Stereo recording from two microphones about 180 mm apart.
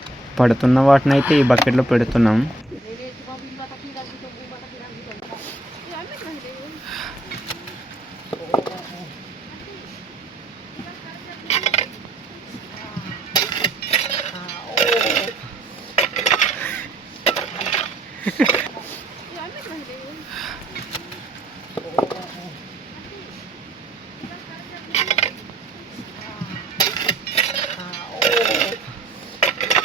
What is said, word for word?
పడుతున్న వాటిని అయితే ఈ బకెట్లో పెడుతున్నాం.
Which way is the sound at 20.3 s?
Centre (ahead or behind).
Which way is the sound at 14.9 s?
40° left (ahead or behind).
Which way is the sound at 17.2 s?
35° left (ahead or behind).